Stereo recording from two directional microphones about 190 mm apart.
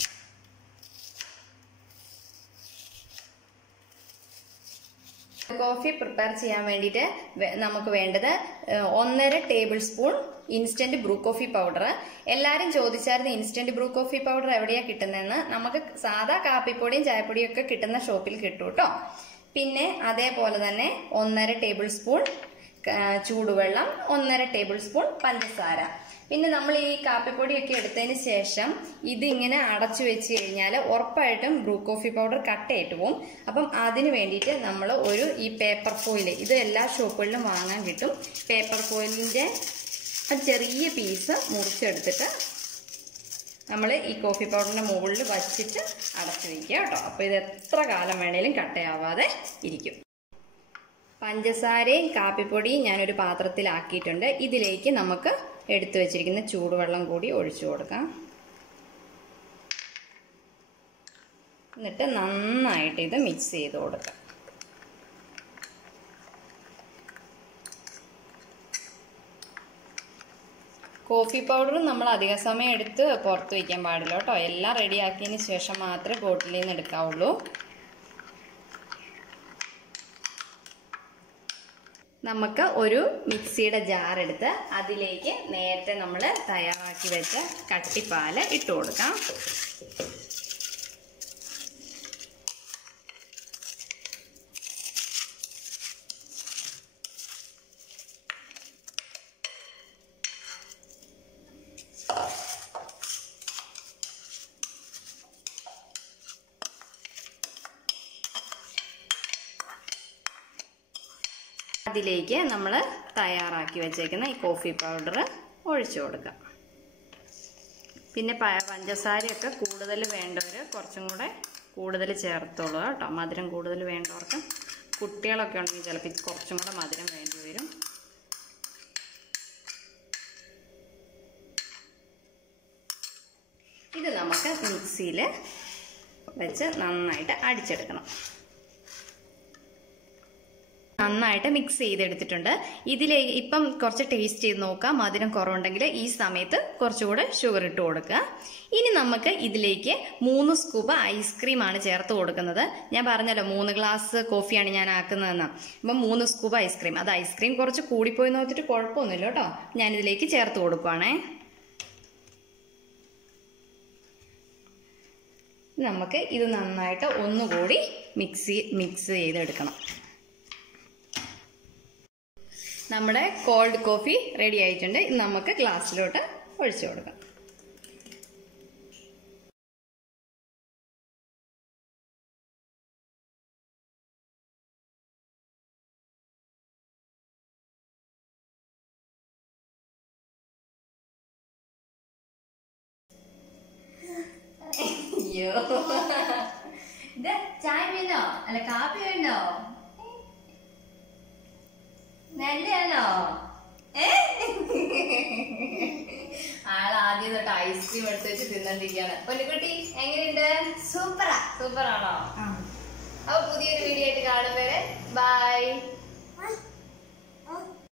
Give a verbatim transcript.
Coffee prepare ചെയ്യാൻ വേണ്ടിയിട്ട് നമുക്ക് വേണ്ടത് ഒന്നര table spoon instant Bru coffee powder. എല്ലാവരും ചോദിച്ചായിരുന്നു ഇൻസ്റ്റന്റ് ബ്രൂ കോഫി പൗഡർ എവിടെയാ കിട്ടുന്നതെന്ന്. നമുക്ക് സാധാ കാപ്പിപ്പൊടിയും ചായപ്പൊടിയും ഒക്കെ കിട്ടുന്ന ഷോപ്പിൽ കിട്ടും കേട്ടോ. പിന്നെ അതേപോലെ തന്നെ ഒന്നര ടേബിൾ സ്പൂൺ ചൂടുവെള്ളം, ഒന്നര ടേബിൾ സ്പൂൺ പഞ്ചസാര. പിന്നെ നമ്മൾ ഈ കാപ്പിപ്പൊടിയൊക്കെ എടുത്തതിന് ശേഷം ഇത് ഇങ്ങനെ അടച്ചു വെച്ച് കഴിഞ്ഞാൽ ഉറപ്പായിട്ടും ബ്രൂ കോഫി പൗഡർ കട്ടയിട്ട് പോവും. അപ്പം അതിന് വേണ്ടിയിട്ട് നമ്മൾ ഒരു ഈ പേപ്പർ ഫോയിൽ, ഇത് എല്ലാ ഷോപ്പുകളിലും വാങ്ങാൻ കിട്ടും. പേപ്പർ ഫോയിലിന്റെ ഒരു ചെറിയ പീസ് മുറിച്ചെടുത്തിട്ട് നമ്മൾ ഈ കോഫി പൗഡറിന്റെ മുകളിൽ വച്ചിട്ട് അടച്ചു വയ്ക്കുക കേട്ടോ. അപ്പോൾ ഇത് എത്ര കാലം വേണേലും കട്ടയാവാതെ ഇരിക്കും. പഞ്ചസാരയും കാപ്പിപ്പൊടിയും ഞാനൊരു പാത്രത്തിലാക്കിയിട്ടുണ്ട്. ഇതിലേക്ക് നമുക്ക് എടുത്തു വെച്ചിരിക്കുന്ന ചൂടുവെള്ളം കൂടി ഒഴിച്ചു കൊടുക്കാം. എന്നിട്ട് നന്നായിട്ട് ഇത് മിക്സ് ചെയ്ത് കൊടുക്കാം. കോഫി പൗഡറും നമ്മൾ അധിക സമയം എടുത്ത് പുറത്ത് വയ്ക്കാൻ പാടില്ല കേട്ടോ. എല്ലാം റെഡിയാക്കിയതിന് ശേഷം മാത്രമേ ബോട്ടിലിൽ നിന്ന് എടുക്കാവുള്ളൂ. നമുക്ക് ഒരു മിക്സിയുടെ ജാർ എടുത്ത് അതിലേക്ക് നേരത്തെ നമ്മൾ തയ്യാറാക്കി വെച്ച കട്ടിപ്പാല് ഇട്ട് കൊടുക്കാം. അതിലേക്ക് നമ്മൾ തയ്യാറാക്കി വെച്ചേക്കുന്ന ഈ കോഫി പൗഡർ ഒഴിച്ചു കൊടുക്കാം. പിന്നെ പഞ്ചസാരയൊക്കെ കൂടുതൽ വേണ്ടവർ കുറച്ചും കൂടെ കൂടുതൽ ചേർത്തോളൂ കേട്ടോ. മധുരം കൂടുതൽ വേണ്ടവർക്ക്, കുട്ടികളൊക്കെ ഉണ്ടെങ്കിൽ ചിലപ്പോൾ കുറച്ചും കൂടെ മധുരം വേണ്ടി വരും. ഇത് നമുക്ക് മിക്സിയിൽ വെച്ച് നന്നായിട്ട് അടിച്ചെടുക്കണം. നന്നായിട്ട് മിക്സ് ചെയ്തെടുത്തിട്ടുണ്ട്. ഇതിൽ ഇപ്പം കുറച്ച് ടേസ്റ്റ് ചെയ്ത് നോക്കാം. മധുരം കുറവുണ്ടെങ്കിൽ ഈ സമയത്ത് കുറച്ചുകൂടെ ഷുഗർ ഇട്ട് കൊടുക്കുക. ഇനി നമുക്ക് ഇതിലേക്ക് മൂന്ന് സ്കൂപ്പ് ഐസ്ക്രീമാണ് ചേർത്ത് കൊടുക്കുന്നത്. ഞാൻ പറഞ്ഞല്ലോ മൂന്ന് ഗ്ലാസ് കോഫിയാണ് ഞാൻ ആക്കുന്നതെന്ന്. അപ്പം മൂന്ന് സ്കൂപ്പ് ഐസ്ക്രീം, അത് ഐസ്ക്രീം കുറച്ച് കൂടിപ്പോയി നോക്കിയിട്ട് കുഴപ്പമൊന്നുമില്ല കേട്ടോ. ഞാനിതിലേക്ക് ചേർത്ത് കൊടുക്കുവാണേ. നമുക്ക് ഇത് നന്നായിട്ട് ഒന്നുകൂടി മിക്സ് മിക്സ് ചെയ്തെടുക്കണം. നമ്മുടെ കോൾഡ് കോഫി റെഡി ആയിട്ടുണ്ട്. ഇത് നമുക്ക് ഗ്ലാസ്സിലോട്ട് ഒഴിച്ചു കൊടുക്കാം. അയ്യോ, ഇത് ചായ വേണോ അല്ല കാപ്പി വേണോ? നല്ലയാണോ? ആൾ ആദ്യം തൊട്ട് ഐസ്ക്രീം എടുത്ത് വെച്ച് തിന്നണ്ടിരിക്കാണ്. പൊന്നുകുട്ടി എങ്ങനെയുണ്ട്? സൂപ്പറാ. സൂപ്പറാണോ? അപ്പൊ പുതിയൊരു വീഡിയോ ആയിട്ട് കാണും വരെ ബൈ.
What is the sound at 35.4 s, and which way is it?
A woman's voice, 50° right (ahead or behind).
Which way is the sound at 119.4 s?
10° right (ahead or behind).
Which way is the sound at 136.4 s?
40° right (ahead or behind).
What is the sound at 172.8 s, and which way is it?
A woman's voice, 60° right (ahead or behind).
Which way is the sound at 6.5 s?
50° right (ahead or behind).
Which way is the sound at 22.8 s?
55° right (ahead or behind).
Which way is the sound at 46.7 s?
55° right (ahead or behind).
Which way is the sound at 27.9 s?
55° right (ahead or behind).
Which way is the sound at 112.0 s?
30° right (ahead or behind).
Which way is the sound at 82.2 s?
35° right (ahead or behind).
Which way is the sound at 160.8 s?
35° right (ahead or behind).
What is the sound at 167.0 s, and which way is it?
A woman's voice, 55° right (ahead or behind).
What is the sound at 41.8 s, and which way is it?
A woman's voice, 50° right (ahead or behind).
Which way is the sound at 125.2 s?
30° right (ahead or behind).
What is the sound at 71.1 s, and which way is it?
Speech, 35° right (ahead or behind).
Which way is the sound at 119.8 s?
20° right (ahead or behind).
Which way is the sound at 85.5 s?
55° right (ahead or behind).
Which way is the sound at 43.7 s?
50° right (ahead or behind).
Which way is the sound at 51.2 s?
45° right (ahead or behind).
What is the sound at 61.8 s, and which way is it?
A woman's voice, 40° right (ahead or behind).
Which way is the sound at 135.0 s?
40° right (ahead or behind).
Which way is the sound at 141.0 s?
35° right (ahead or behind).